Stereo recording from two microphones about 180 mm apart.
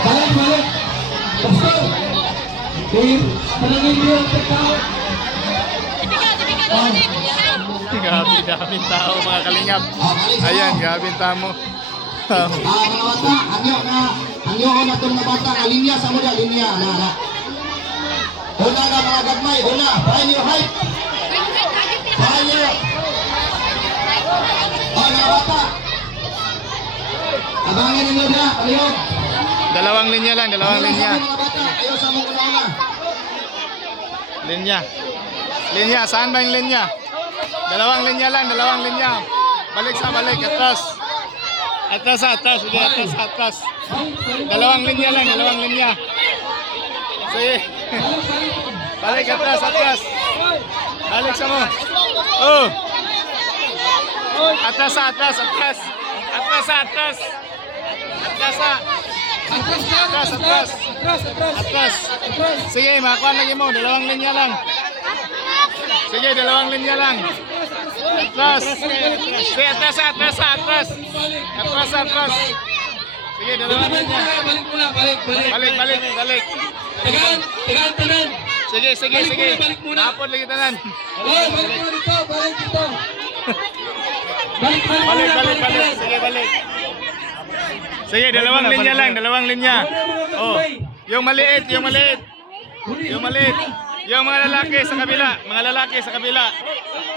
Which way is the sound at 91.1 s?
25° left (ahead or behind).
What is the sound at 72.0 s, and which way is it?
A man's voice, 25° left (ahead or behind).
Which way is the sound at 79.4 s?
40° right (ahead or behind).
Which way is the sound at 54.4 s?
25° left (ahead or behind).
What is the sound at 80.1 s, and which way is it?
A man's voice, 20° left (ahead or behind).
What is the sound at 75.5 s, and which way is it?
A man's voice, 15° left (ahead or behind).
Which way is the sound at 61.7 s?
45° left (ahead or behind).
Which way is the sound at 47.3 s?
25° left (ahead or behind).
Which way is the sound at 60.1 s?
40° left (ahead or behind).